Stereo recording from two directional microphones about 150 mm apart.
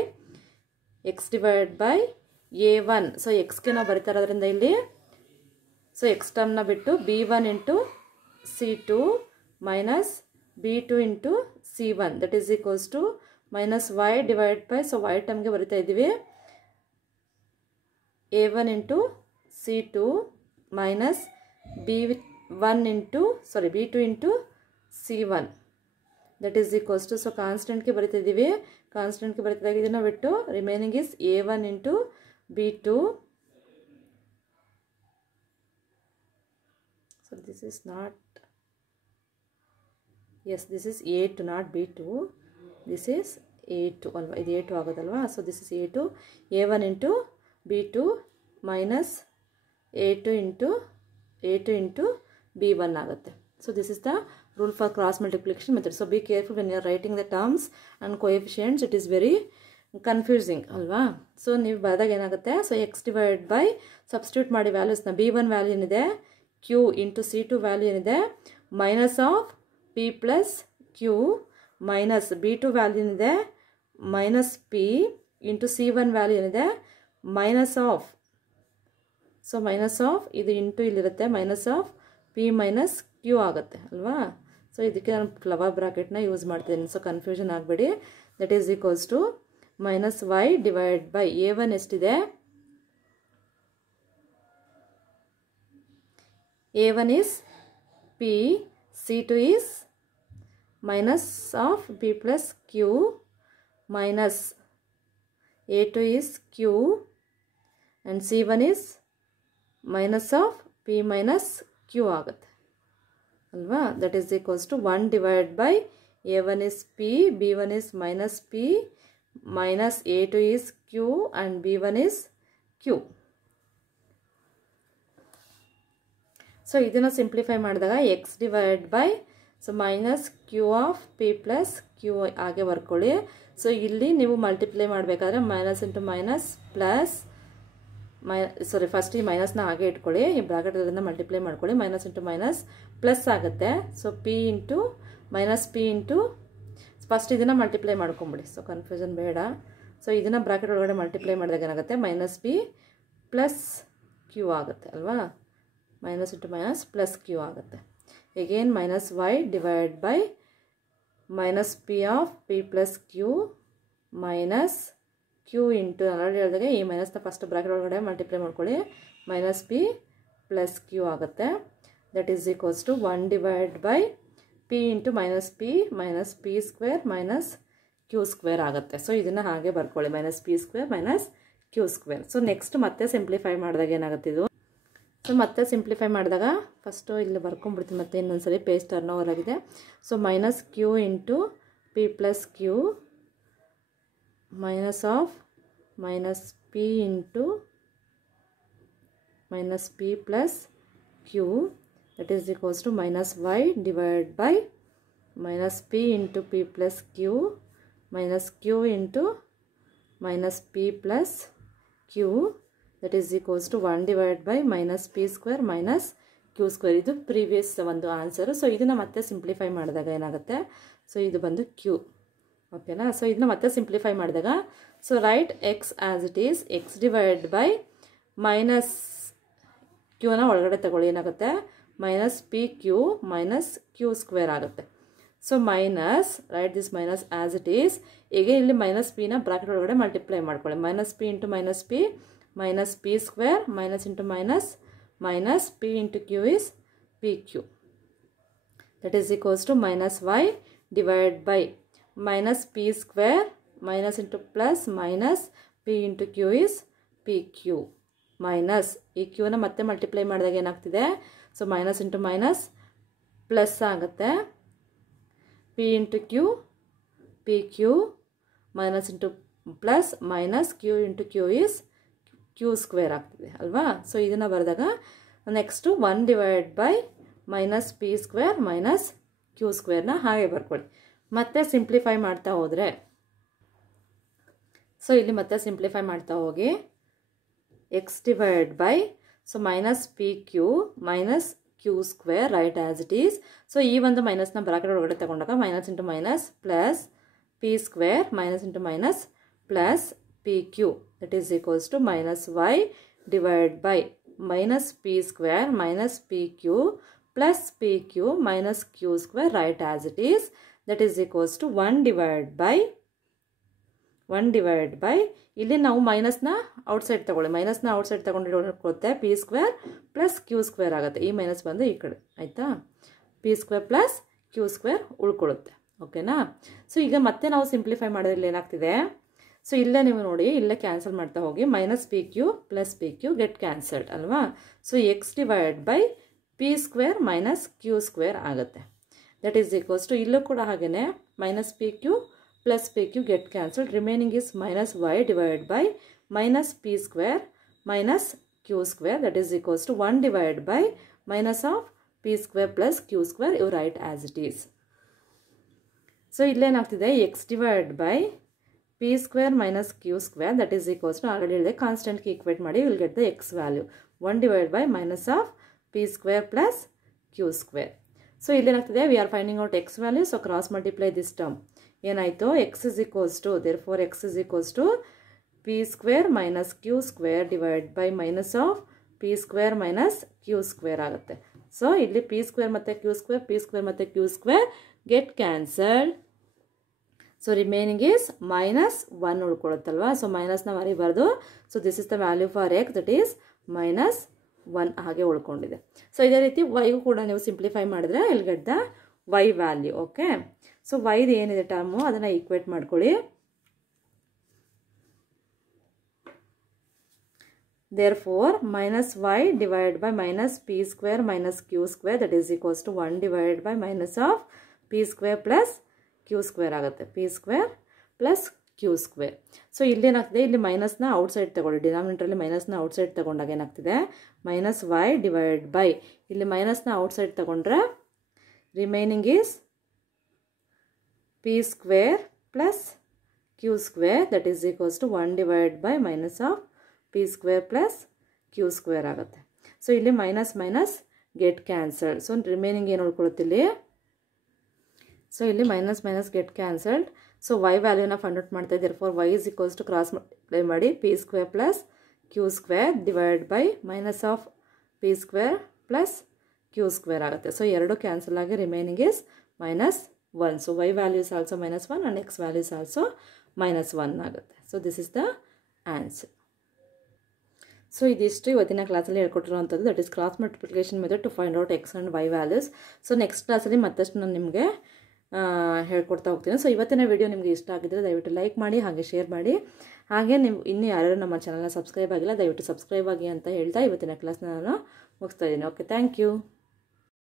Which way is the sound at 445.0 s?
20° right (ahead or behind).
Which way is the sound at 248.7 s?
25° right (ahead or behind).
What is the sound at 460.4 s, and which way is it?
A woman's voice, 45° right (ahead or behind).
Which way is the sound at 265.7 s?
30° right (ahead or behind).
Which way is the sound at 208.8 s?
20° right (ahead or behind).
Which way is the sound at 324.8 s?
25° right (ahead or behind).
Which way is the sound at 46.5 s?
25° right (ahead or behind).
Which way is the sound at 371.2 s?
20° right (ahead or behind).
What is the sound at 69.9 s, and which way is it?
Speech, 30° right (ahead or behind).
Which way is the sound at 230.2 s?
30° right (ahead or behind).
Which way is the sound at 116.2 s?
25° right (ahead or behind).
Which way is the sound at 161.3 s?
20° right (ahead or behind).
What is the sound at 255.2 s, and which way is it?
A woman's voice, 30° right (ahead or behind).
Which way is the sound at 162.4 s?
20° right (ahead or behind).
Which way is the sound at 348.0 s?
25° right (ahead or behind).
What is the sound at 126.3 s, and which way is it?
A woman's voice, 25° right (ahead or behind).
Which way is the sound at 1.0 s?
30° right (ahead or behind).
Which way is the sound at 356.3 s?
20° right (ahead or behind).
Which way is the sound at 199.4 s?
25° right (ahead or behind).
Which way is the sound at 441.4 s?
25° right (ahead or behind).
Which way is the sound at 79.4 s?
30° right (ahead or behind).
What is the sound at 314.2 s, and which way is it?
Speech, 30° right (ahead or behind).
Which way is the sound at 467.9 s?
25° right (ahead or behind).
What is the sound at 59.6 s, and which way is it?
A woman's voice, 20° right (ahead or behind).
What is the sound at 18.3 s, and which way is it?
A woman's voice, 25° right (ahead or behind).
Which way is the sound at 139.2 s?
25° right (ahead or behind).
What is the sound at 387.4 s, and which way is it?
Speech, 30° right (ahead or behind).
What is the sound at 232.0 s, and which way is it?
A woman's voice, 25° right (ahead or behind).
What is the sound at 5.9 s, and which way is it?
A woman's voice, 25° right (ahead or behind).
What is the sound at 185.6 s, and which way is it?
A woman's voice, 25° right (ahead or behind).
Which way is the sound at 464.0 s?
35° right (ahead or behind).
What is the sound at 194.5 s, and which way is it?
A woman's voice, 25° right (ahead or behind).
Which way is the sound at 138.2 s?
25° right (ahead or behind).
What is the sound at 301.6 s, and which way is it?
Speech, 25° right (ahead or behind).